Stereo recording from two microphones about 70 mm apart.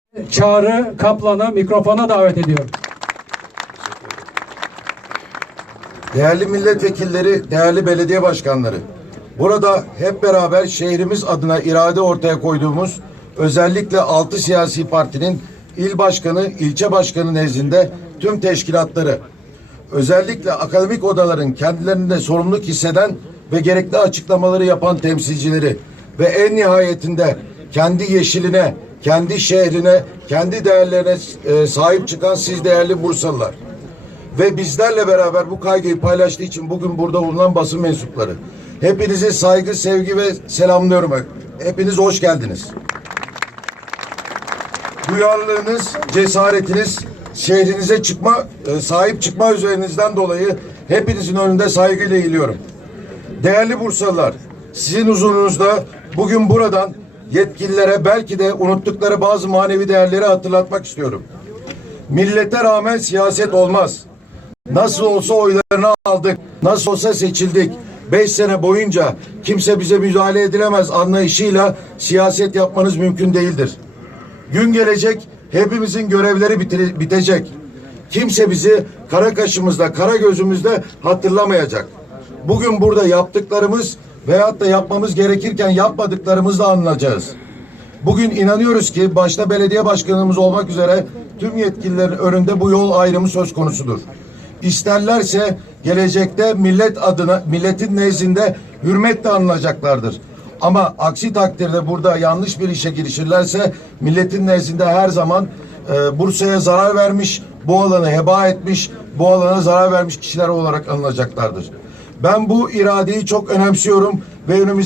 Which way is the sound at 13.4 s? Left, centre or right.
Right.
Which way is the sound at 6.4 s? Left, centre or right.
Right.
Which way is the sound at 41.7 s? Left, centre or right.
Right.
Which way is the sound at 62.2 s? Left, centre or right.
Right.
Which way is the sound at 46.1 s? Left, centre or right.
Right.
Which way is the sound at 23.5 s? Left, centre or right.
Right.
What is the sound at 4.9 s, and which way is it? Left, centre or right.
Applause, centre.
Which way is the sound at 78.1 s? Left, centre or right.
Right.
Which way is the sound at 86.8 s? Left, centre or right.
Right.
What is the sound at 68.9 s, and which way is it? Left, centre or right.
A man's voice, right.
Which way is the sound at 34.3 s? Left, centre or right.
Right.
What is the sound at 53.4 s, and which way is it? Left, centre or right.
A man's voice, right.